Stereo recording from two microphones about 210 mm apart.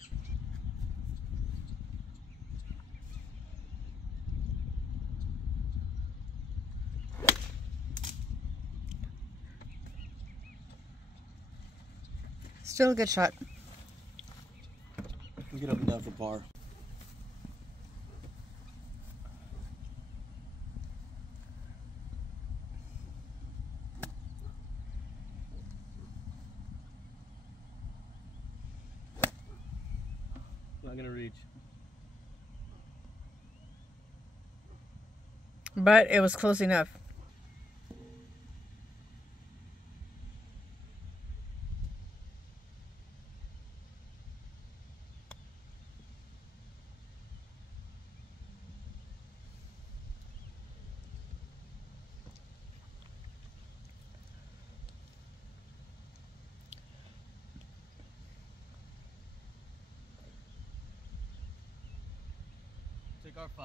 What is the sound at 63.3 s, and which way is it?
Speech, 5° right (ahead or behind).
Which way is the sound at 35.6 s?
5° right (ahead or behind).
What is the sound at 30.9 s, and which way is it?
Speech, 55° left (ahead or behind).